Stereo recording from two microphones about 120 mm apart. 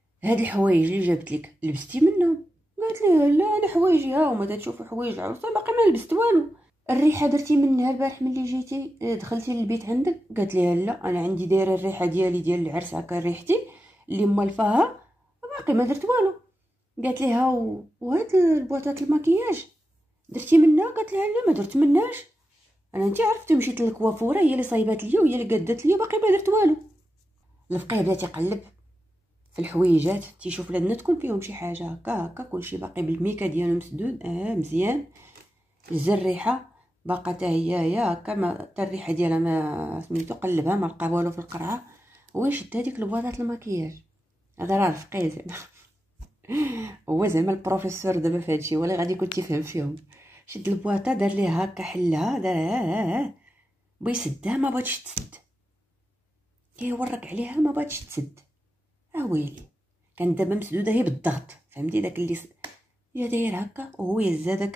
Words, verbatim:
هاد الحوايج اللي جبت لك لبستي منهم؟ قالت لي لا انا حوايجي ها هما تشوفوا حوايج العروسه باقي ما لبست والو. الريحه درتي منها البارح ملي جيتي دخلتي للبيت عندك؟ قالت لي لا انا عندي دايره الريحه ديالي ديال العرس هكا ريحتي اللي مالفاها باقي ما درت والو. قالت لي ها وهاد البواطات الماكياج درتي منها؟ قالت لها لا ما درت مناش انا انت عرفتي مشيت للكوافوره هي اللي صايبات ليا وهي اللي قدت ليا باقي ما درت والو. الفقيه بدا تيقلب في الحويجات تيشوف لبناتكم فيهم شي حاجه هكا هكا كلشي باقي بالميكا ديالو مسدود اه مزيان. زر الريحه باقا حتى هي هي هكا ما حتى الريحه ديالها ما سميتو قلبها ما لقى والو في القرعه. هو شد هذيك البواطات الماكياج هذا راه الفقيه زعما هو زعما البروفيسور دابا في هادشي ولا غادي يكون تيفهم فيهم. شد البواطه دار ليها هكا حلها دار بغى يسدها ما بغاتش تسد كيورك عليها ما بغاتش تسد. اه ويلي كانت دابا مسدوده هي بالضغط فهمتي داك اللي جا داير هكا وهو يهز هذاك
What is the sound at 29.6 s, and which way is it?
A woman's voice, 10° right (ahead or behind).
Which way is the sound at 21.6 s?
15° right (ahead or behind).